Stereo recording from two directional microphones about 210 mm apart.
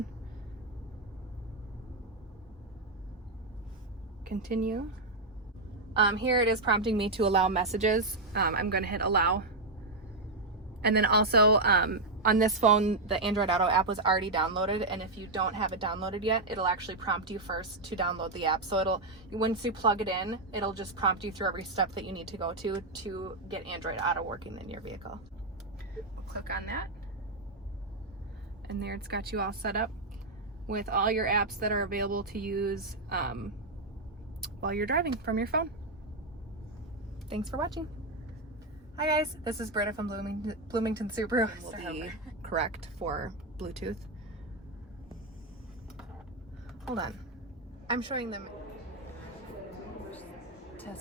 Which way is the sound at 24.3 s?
25° right (ahead or behind).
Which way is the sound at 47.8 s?
25° right (ahead or behind).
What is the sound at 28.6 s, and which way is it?
Speech, 50° right (ahead or behind).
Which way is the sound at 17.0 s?
20° right (ahead or behind).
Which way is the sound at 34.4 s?
45° right (ahead or behind).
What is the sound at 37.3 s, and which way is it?
Speech, 25° right (ahead or behind).